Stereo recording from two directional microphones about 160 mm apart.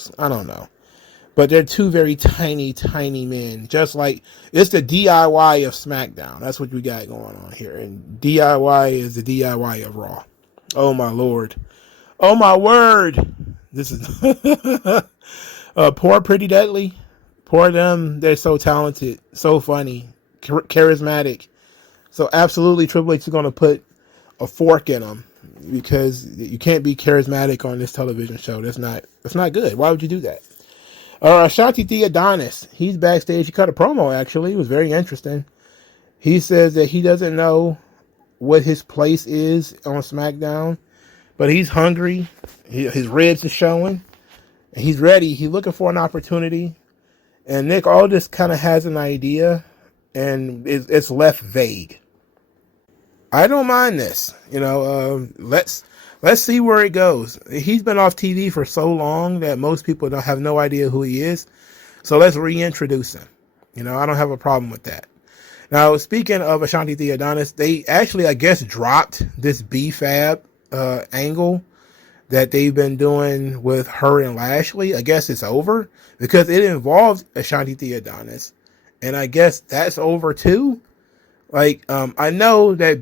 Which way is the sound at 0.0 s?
30° left (ahead or behind).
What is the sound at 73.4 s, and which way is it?
Speech, 5° left (ahead or behind).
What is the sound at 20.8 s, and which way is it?
Speech, 25° left (ahead or behind).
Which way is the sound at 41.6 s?
5° left (ahead or behind).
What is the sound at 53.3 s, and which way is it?
Speech, 25° left (ahead or behind).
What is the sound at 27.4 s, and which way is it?
Speech, 45° left (ahead or behind).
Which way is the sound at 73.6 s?
15° left (ahead or behind).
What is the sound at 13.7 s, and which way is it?
Speech, 45° left (ahead or behind).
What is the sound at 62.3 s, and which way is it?
Speech, 20° left (ahead or behind).